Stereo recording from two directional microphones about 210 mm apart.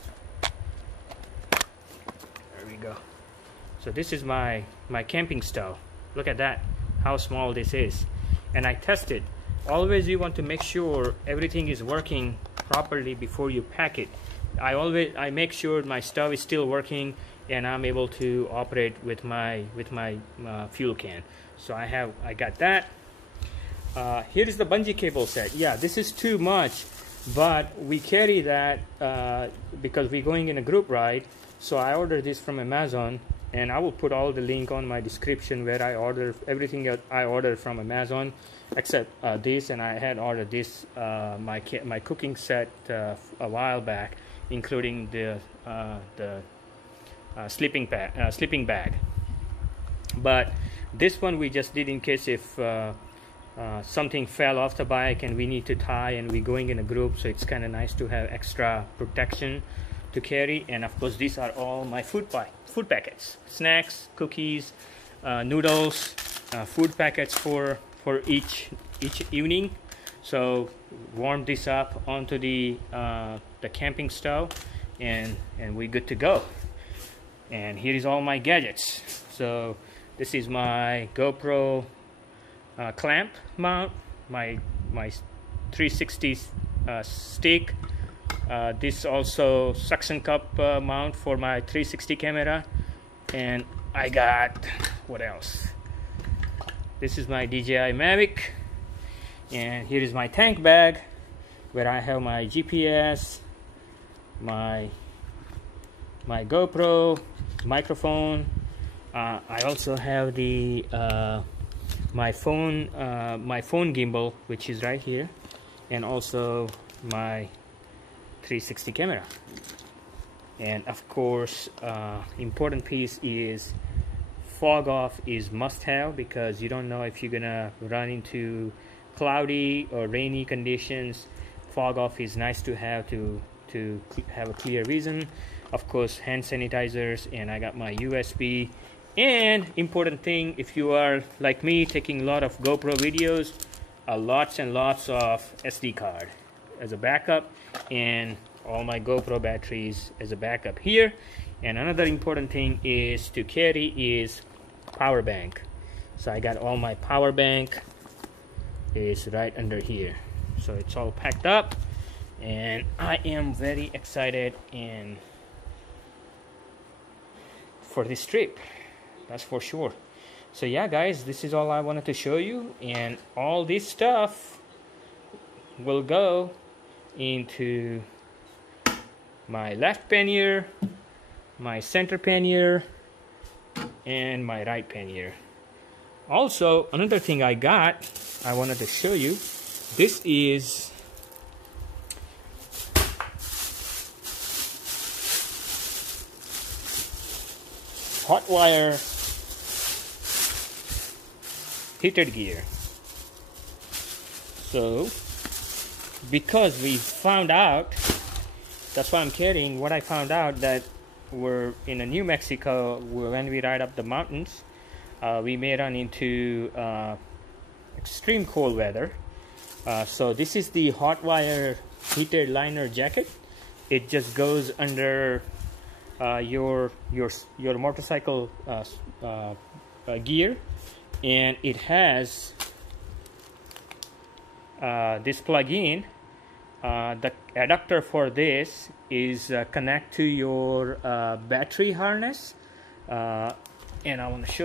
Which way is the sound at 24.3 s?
15° left (ahead or behind).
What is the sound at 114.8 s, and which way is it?
Speech, 20° right (ahead or behind).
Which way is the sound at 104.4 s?
15° left (ahead or behind).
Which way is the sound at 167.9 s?
5° right (ahead or behind).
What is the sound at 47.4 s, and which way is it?
Speech, centre (ahead or behind).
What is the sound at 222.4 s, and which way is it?
Speech, 20° right (ahead or behind).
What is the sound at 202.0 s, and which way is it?
Speech, 10° right (ahead or behind).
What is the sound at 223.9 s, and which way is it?
Speech, 10° right (ahead or behind).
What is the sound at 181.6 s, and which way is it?
Speech, 5° right (ahead or behind).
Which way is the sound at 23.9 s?
Centre (ahead or behind).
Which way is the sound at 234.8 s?
10° right (ahead or behind).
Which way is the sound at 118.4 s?
5° right (ahead or behind).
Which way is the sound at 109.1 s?
10° right (ahead or behind).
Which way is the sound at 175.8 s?
Centre (ahead or behind).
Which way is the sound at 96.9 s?
5° right (ahead or behind).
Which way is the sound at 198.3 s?
25° right (ahead or behind).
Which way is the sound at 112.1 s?
10° right (ahead or behind).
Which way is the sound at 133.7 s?
10° right (ahead or behind).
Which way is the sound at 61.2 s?
10° left (ahead or behind).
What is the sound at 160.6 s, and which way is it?
Speech, 5° right (ahead or behind).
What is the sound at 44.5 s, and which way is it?
Speech, 5° left (ahead or behind).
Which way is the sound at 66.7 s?
Centre (ahead or behind).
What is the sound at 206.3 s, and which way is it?
Speech, 35° right (ahead or behind).